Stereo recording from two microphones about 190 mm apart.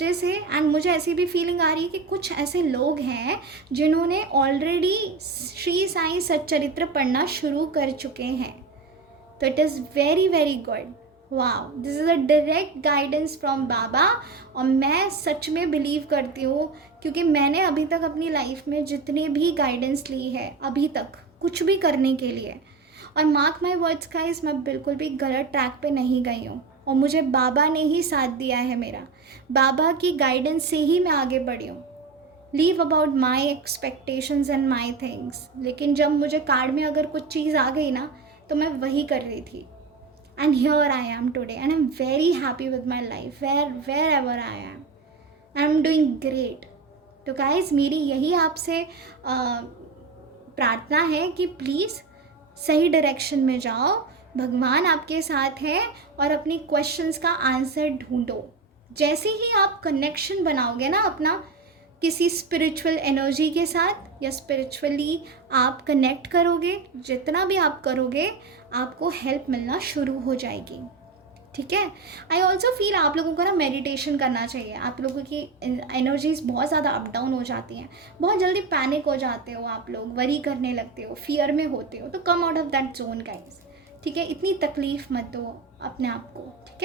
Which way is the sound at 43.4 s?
60° right (ahead or behind).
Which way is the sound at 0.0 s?
60° right (ahead or behind).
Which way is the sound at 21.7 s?
55° right (ahead or behind).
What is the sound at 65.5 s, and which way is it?
A woman's voice, 60° right (ahead or behind).